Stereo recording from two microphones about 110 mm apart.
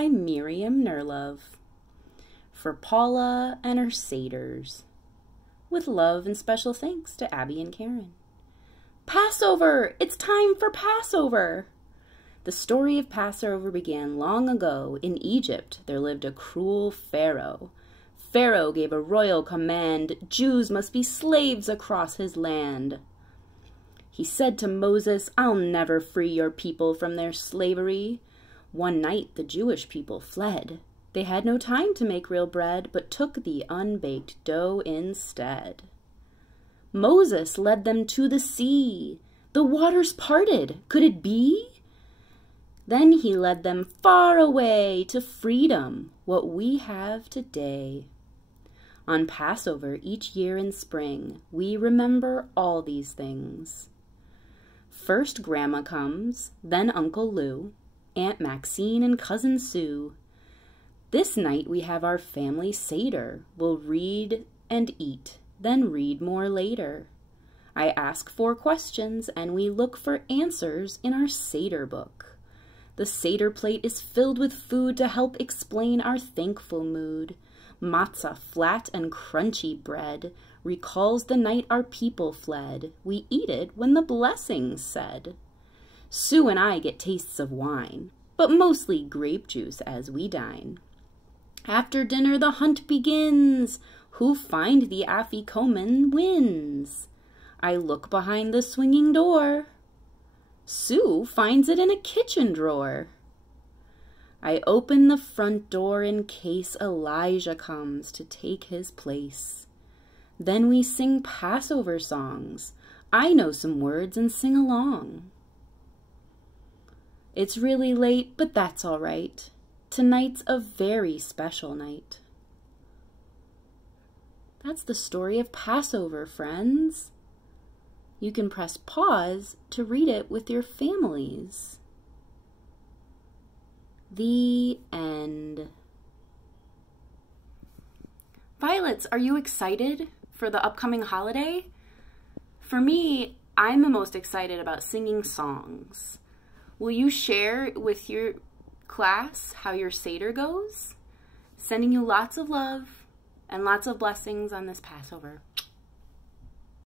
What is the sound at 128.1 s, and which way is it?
Speech, 45° left (ahead or behind).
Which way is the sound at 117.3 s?
50° left (ahead or behind).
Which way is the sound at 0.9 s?
40° left (ahead or behind).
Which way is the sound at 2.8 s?
30° left (ahead or behind).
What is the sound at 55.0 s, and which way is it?
Speech, 50° left (ahead or behind).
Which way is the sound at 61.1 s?
50° left (ahead or behind).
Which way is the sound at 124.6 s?
50° left (ahead or behind).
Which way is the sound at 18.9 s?
40° left (ahead or behind).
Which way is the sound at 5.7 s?
50° left (ahead or behind).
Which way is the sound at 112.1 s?
45° left (ahead or behind).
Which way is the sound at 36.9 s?
55° left (ahead or behind).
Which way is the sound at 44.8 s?
55° left (ahead or behind).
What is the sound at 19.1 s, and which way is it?
Speech, 55° left (ahead or behind).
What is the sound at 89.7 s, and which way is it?
A woman's voice, 45° left (ahead or behind).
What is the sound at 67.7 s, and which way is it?
A woman's voice, 50° left (ahead or behind).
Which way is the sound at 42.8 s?
55° left (ahead or behind).